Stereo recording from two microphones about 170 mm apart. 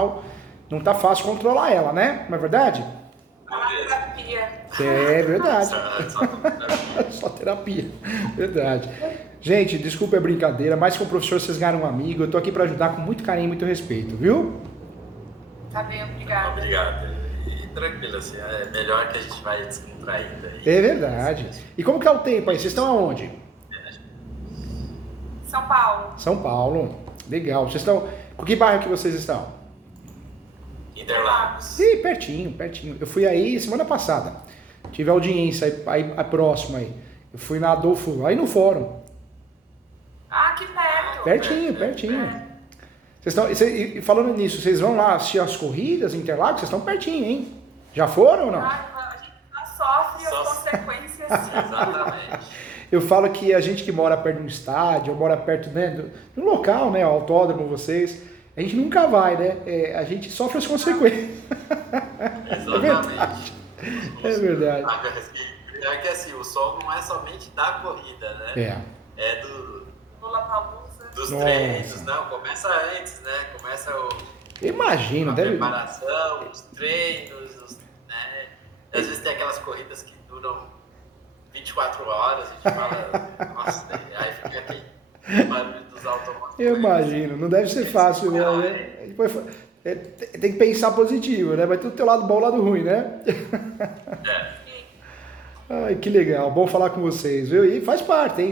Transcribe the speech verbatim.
não tá fácil controlar ela, né? Não é verdade? É verdade. Só terapia. Verdade. Gente, desculpa a brincadeira, mas com o professor vocês ganharam um amigo. Eu tô aqui para ajudar com muito carinho e muito respeito, viu? Tá bem, obrigado. Obrigado. E tranquilo, assim, é melhor que a gente vai descontraindo aí. É verdade. E como que é o tempo aí? Vocês estão aonde? São Paulo. São Paulo. Legal. Vocês estão... Com que bairro que vocês estão? Interlagos. Sim, pertinho, pertinho. Eu fui aí semana passada. Tive audiência aí, aí, aí próximo aí. Eu fui na Adolfo, aí no fórum. Ah, que perto. Pertinho, pertinho. É. Vocês estão, e falando nisso, vocês vão lá assistir as corridas em Interlagos? Vocês estão pertinho, hein? Já foram ou não? Ah, a gente sofre as consequências. Exatamente. Eu falo que a gente que mora perto de um estádio, ou mora perto, né, do, do local, né, o autódromo, vocês, a gente nunca vai, né? É, a gente sofre as consequências. Exatamente. É verdade. É verdade. É que assim, o sol não é somente da corrida, né? É. É do... Dos Nossa. treinos, não, começa antes, né? Começa o, Imagino, a deve... preparação, os treinos, os, né? Às vezes tem aquelas corridas que duram vinte e quatro horas, a gente fala, nossa, aí fica aquele barulho dos automóveis. Eu imagino, não deve ser fácil, né? É. Depois, é, tem que pensar positivo, né? Vai ter o teu lado bom e o lado ruim, né? É. Ai, que legal, bom falar com vocês, viu? E faz parte, hein?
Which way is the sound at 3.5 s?
25° right (ahead or behind).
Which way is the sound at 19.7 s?
25° right (ahead or behind).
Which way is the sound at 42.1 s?
25° right (ahead or behind).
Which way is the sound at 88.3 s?
25° right (ahead or behind).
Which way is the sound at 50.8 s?
25° right (ahead or behind).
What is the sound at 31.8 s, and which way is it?
Speech, 10° left (ahead or behind).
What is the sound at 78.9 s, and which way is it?
A man's voice, 25° right (ahead or behind).